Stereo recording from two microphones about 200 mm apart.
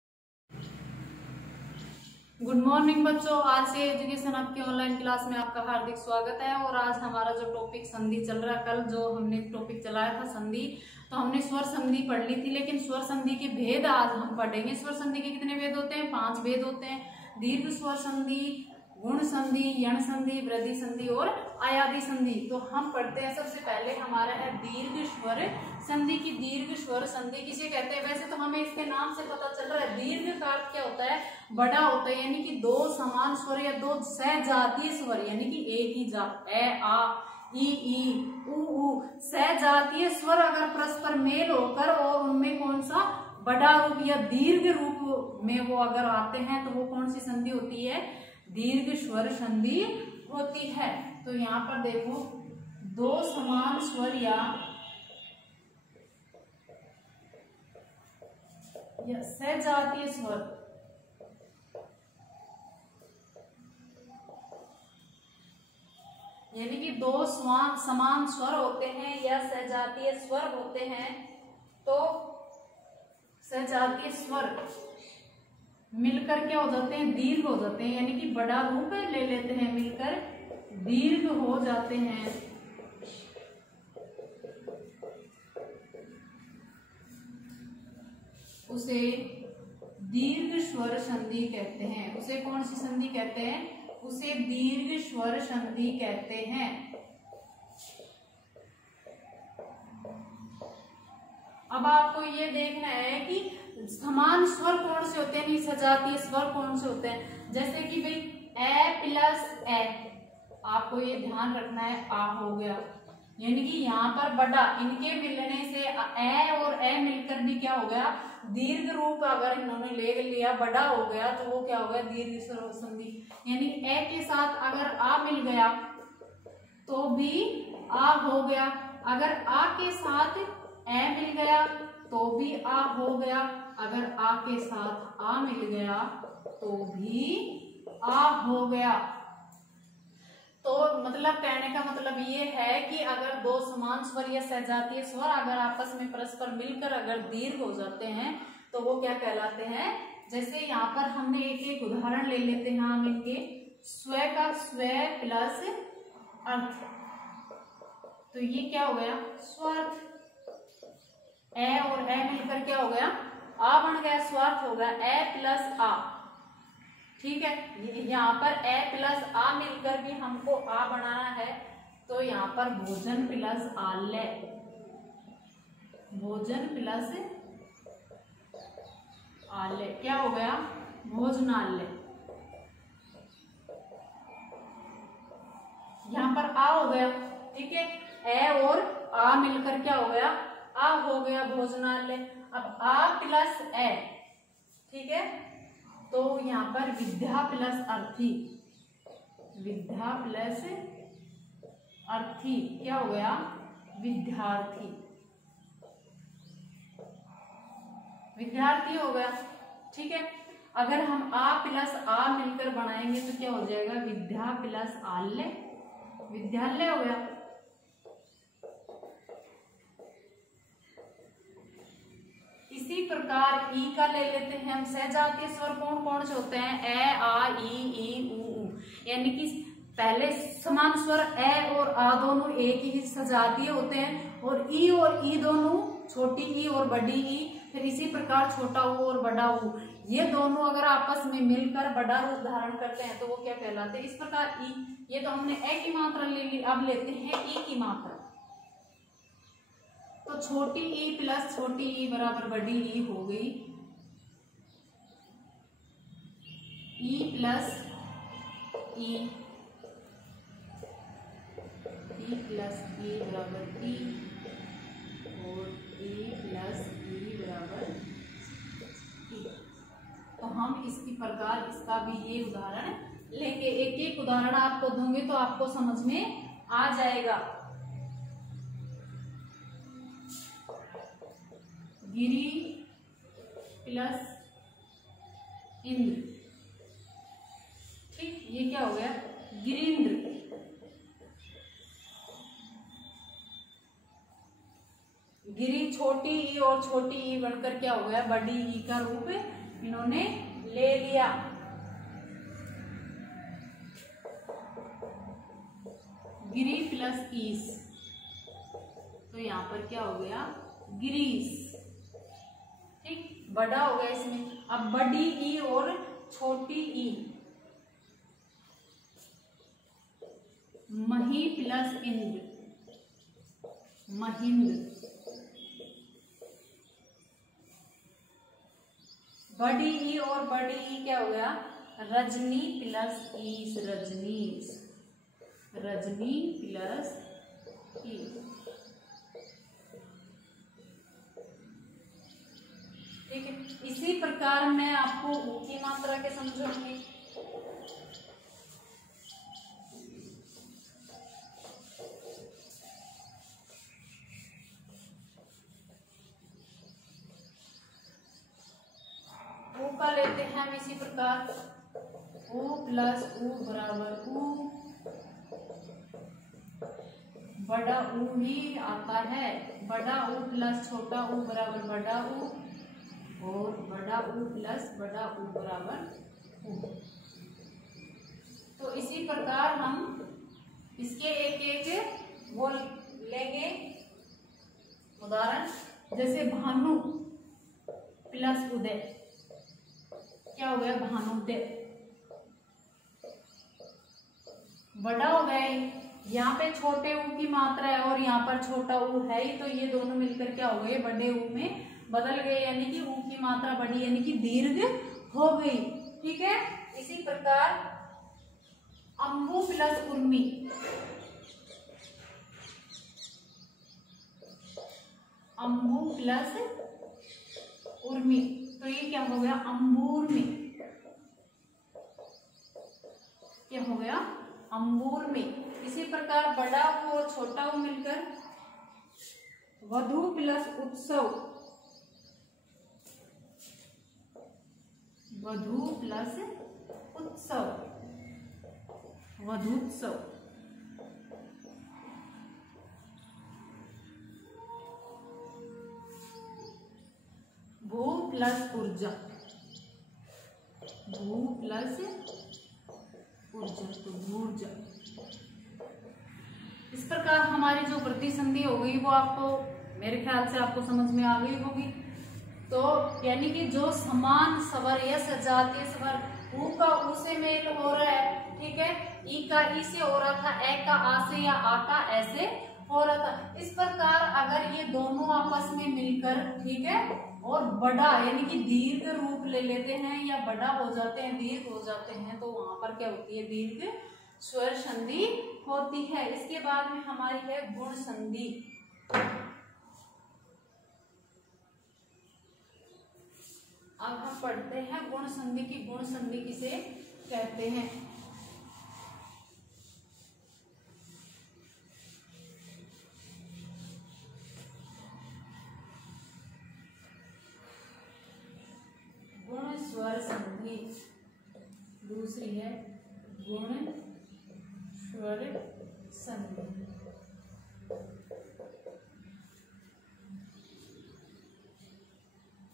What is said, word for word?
Good morning बच्चों, आज से एजुकेशन आपकी ऑनलाइन क्लास में आपका हार्दिक स्वागत है। और आज हमारा जो टॉपिक संधि चल रहा है, कल जो हमने टॉपिक चलाया था संधि, तो हमने स्वर संधि पढ़ ली थी, लेकिन स्वर संधि के भेद आज हम पढ़ेंगे। स्वर संधि के कितने भेद होते हैं? पांच भेद होते हैं। दीर्घ स्वर संधि, गुण संधि, यण संधि, वृद्धि संधि और आयादी संधि। तो हम पढ़ते हैं। सबसे पहले हमारा है दीर्घ स्वर संधि की। दीर्घ स्वर संधि किसे कहते हैं? वैसे तो हमें इसके नाम से पता चल रहा है। दीर्घ का अर्थ क्या होता है? बड़ा होता है, यानी कि दो समान स्वर या दो सहजातीय स्वर, यानी कि एक ही जात, ए आ ई ई उ उ, सहजातीय स्वर अगर परस्पर मेल होकर और उनमें कौन सा बड़ा रूप या दीर्घ रूप में वो अगर आते हैं तो वो कौन सी संधि होती है? दीर्घ स्वर संधि होती है। तो यहाँ पर देखो, दो समान स्वर या या सहजातीय स्वर, यानी कि दो समान स्वर होते हैं या सहजातीय स्वर होते हैं, तो सहजातीय स्वर मिलकर क्या हो जाते हैं? दीर्घ हो जाते हैं, यानी कि बड़ा रूप ले लेते हैं, मिलकर दीर्घ हो जाते हैं। उसे दीर्घ स्वर संधि कहते हैं। उसे कौन सी संधि कहते हैं? उसे दीर्घ स्वर संधि कहते हैं। अब आपको ये देखना है कि समान स्वर कौन से होते हैं, सजातीय स्वर कौन से होते हैं। जैसे कि भाई ए प्लस ए, आपको ये ध्यान रखना है, आ हो गया, यानी कि यहाँ पर बड़ा, इनके मिलने से ए और ए मिलकर भी क्या हो गया? दीर्घ रूप अगर इन्होंने ले लिया, बड़ा हो गया, तो वो क्या हो गया? दीर्घ स्वर संधि। यानी ए के साथ अगर आ मिल गया तो भी आ हो गया, अगर आ के साथ ए मिल गया तो भी आ हो गया, अगर आ के साथ आ मिल गया तो भी आ हो गया। तो मतलब कहने का मतलब ये है कि अगर दो समान स्वर या सहजातीय स्वर अगर आपस में परस्पर मिलकर अगर दीर्घ हो जाते हैं तो वो क्या कहलाते हैं? जैसे यहाँ पर हमने एक एक उदाहरण ले लेते हैं हम इनके। स्व का स्व प्लस अर्थ, तो ये क्या हो गया? स्वार्थ। ए और ए मिलकर क्या हो गया? आ बन गया, स्वार्थ हो गया। ए प्लस आ, ठीक है। यहाँ पर ए प्लस आ मिलकर भी हमको आ बनाना है, तो यहाँ पर भोजन प्लस आलय, भोजन प्लस आलय क्या हो गया? भोजनालय। यहाँ पर आ हो गया, ठीक है। ए और आ मिलकर क्या हो गया? आ हो गया, भोजनालय। अब आ प्लस ए, ठीक है, तो यहाँ पर विद्या प्लस अर्थी, विद्या प्लस अर्थी क्या हो गया? विद्यार्थी, विद्यार्थी हो गया, ठीक है। अगर हम आ प्लस आ मिलकर बनाएंगे तो क्या हो जाएगा? विद्या प्लस आलय, विद्यालय हो गया। इसी प्रकार ई का ले लेते हैं हम। सहजातीय स्वर कौन कौन से होते हैं? ए आ ई ई उ उ, यानी कि पहले समान स्वर ए और आ दोनों एक ही सजातीय होते हैं, और ई और ई दोनों, छोटी ई और बड़ी ई, फिर इसी प्रकार छोटा ऊ और बड़ा ऊ, ये दोनों अगर आपस में मिलकर बड़ा रूप धारण करते हैं तो वो क्या कहलाते हैं? इस प्रकार ई, ये तो हमने ए की मात्रा ले ली, अब लेते हैं ई की मात्रा। तो छोटी ई प्लस छोटी ई बराबर बड़ी ई हो गई। ई प्लस ई, ई प्लस ई बराबर ई, और ई प्लस ई बराबर ई। तो हम इसकी प्रकार इसका भी ये उदाहरण लेंगे। एक एक उदाहरण आपको दूंगे तो आपको समझ में आ जाएगा। गिरी प्लस इंद्र, ठीक, ये क्या हो गया, गिरीन्द्र। गिरी छोटी ई और छोटी ई बढ़कर क्या हो गया, बड़ी ई का रूप इन्होंने ले लिया। गिरी प्लस ईस, तो यहां पर क्या हो गया, गिरीश, ठीक, बड़ा हो गया इसमें। अब बड़ी ई और छोटी ई, मही प्लस इंद्र, महेंद्र। बड़ी ई और बड़ी ई क्या हो गया, रजनी प्लस ईस, रजनीश, रजनी प्लस ई। ठीक है, इसी प्रकार मैं आपको ऊ की मात्रा के समझाऊंगी। ऊ का लेते हैं हम इसी प्रकार, ऊ प्लस ऊ बराबर ऊ, बड़ा ऊ ही आता है। बड़ा ऊ प्लस छोटा ऊ बराबर बड़ा ऊ, और बड़ा ऊ प्लस बड़ा ऊ बराबर ऊ। तो इसी प्रकार हम इसके एक एक वो लेंगे उदाहरण। जैसे भानु प्लस उदय, क्या हो गया, भानुदय, बड़ा हो गया। यहाँ पे छोटे ऊ की मात्रा है और यहाँ पर छोटा ऊ है ही, तो ये दोनों मिलकर क्या हो गए, बड़े ऊ में बदल गए, यानी कि ऊ की मात्रा बड़ी यानी कि दीर्घ हो गई। ठीक है, इसी प्रकार अम्बु प्लस उर्मी, अम्बु प्लस उर्मी, तो ये क्या हो गया, अम्बूर्मी, क्या हो गया, अम्बूर्मी। इसी प्रकार बड़ा ऊ और छोटा ऊ मिलकर वधु प्लस उत्सव, वधु प्लस उत्सव, वधुत्सव। भू प्लस ऊर्जा, भू प्लस ऊर्जा, तो भूर्जा। इस प्रकार हमारी जो वृद्धि संधि हो गई वो आपको, मेरे ख्याल से आपको समझ में आ गई होगी। तो यानी कि जो समान स्वर या सजातीय स्वर, ऊ का ऊ से मेल हो रहा है, ठीक है, ई का ई से हो रहा था, ए का आ से या आ का ऐसे हो रहा था। इस प्रकार अगर ये दोनों आपस में मिलकर, ठीक है, और बड़ा यानी कि दीर्घ रूप ले लेते हैं या बड़ा हो जाते हैं, दीर्घ हो जाते हैं, तो वहां पर क्या होती है, दीर्घ स्वर संधि होती है। इसके बाद में हमारी है गुण संधि। अब हम पढ़ते हैं गुण संधि की। गुण संधि किसे कहते हैं? गुण स्वर संधि, दूसरी है गुण स्वर संधि।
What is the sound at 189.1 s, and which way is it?
A woman's voice, 20° right (ahead or behind).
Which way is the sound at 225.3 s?
5° right (ahead or behind).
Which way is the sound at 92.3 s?
15° right (ahead or behind).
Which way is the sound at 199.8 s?
10° right (ahead or behind).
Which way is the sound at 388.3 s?
10° right (ahead or behind).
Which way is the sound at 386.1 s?
10° right (ahead or behind).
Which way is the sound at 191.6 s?
10° right (ahead or behind).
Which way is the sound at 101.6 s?
10° right (ahead or behind).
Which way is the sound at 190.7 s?
15° right (ahead or behind).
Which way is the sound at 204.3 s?
Centre (ahead or behind).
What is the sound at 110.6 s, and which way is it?
A woman's voice, 20° right (ahead or behind).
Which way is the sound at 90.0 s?
20° right (ahead or behind).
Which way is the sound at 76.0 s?
5° left (ahead or behind).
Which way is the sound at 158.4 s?
10° right (ahead or behind).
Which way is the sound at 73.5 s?
10° right (ahead or behind).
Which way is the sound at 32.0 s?
15° right (ahead or behind).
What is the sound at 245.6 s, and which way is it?
A woman's voice, 25° right (ahead or behind).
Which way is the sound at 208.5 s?
10° right (ahead or behind).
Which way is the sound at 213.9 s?
10° right (ahead or behind).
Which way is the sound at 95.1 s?
15° right (ahead or behind).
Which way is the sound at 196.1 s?
15° right (ahead or behind).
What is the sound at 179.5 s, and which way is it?
A woman's voice, 5° right (ahead or behind).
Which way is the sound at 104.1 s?
20° right (ahead or behind).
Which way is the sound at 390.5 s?
5° right (ahead or behind).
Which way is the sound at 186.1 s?
5° right (ahead or behind).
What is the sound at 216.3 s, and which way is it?
A woman's voice, 10° right (ahead or behind).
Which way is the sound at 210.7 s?
15° right (ahead or behind).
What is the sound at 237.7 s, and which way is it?
A woman's voice, 10° right (ahead or behind).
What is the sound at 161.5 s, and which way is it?
A woman's voice, 10° right (ahead or behind).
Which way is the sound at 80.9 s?
5° left (ahead or behind).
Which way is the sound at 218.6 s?
Centre (ahead or behind).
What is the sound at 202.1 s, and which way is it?
A woman's voice, 5° right (ahead or behind).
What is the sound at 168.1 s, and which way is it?
A woman's voice, 15° right (ahead or behind).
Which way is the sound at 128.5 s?
20° right (ahead or behind).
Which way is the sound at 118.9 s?
20° right (ahead or behind).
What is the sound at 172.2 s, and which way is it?
A woman's voice, 15° right (ahead or behind).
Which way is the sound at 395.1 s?
5° right (ahead or behind).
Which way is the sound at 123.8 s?
20° right (ahead or behind).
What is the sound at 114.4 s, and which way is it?
A woman's voice, 15° right (ahead or behind).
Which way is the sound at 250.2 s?
15° right (ahead or behind).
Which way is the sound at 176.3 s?
10° right (ahead or behind).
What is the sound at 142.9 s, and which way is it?
A woman's voice, 15° right (ahead or behind).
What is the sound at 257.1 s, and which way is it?
A woman's voice, 15° right (ahead or behind).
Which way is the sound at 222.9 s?
5° right (ahead or behind).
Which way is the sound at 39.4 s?
10° right (ahead or behind).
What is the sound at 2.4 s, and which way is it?
A woman's voice, 5° right (ahead or behind).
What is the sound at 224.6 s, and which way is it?
A woman's voice, 15° right (ahead or behind).